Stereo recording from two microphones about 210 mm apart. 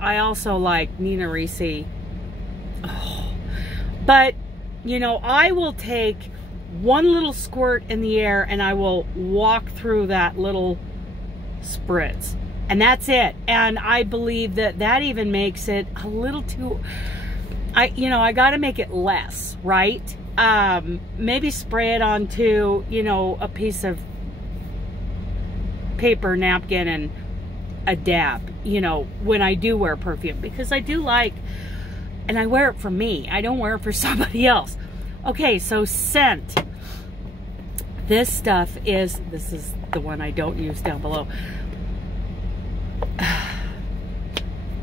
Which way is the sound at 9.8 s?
Centre (ahead or behind).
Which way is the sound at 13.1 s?
5° right (ahead or behind).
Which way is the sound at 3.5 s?
5° right (ahead or behind).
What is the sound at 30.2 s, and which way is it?
Speech, 60° right (ahead or behind).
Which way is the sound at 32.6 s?
5° right (ahead or behind).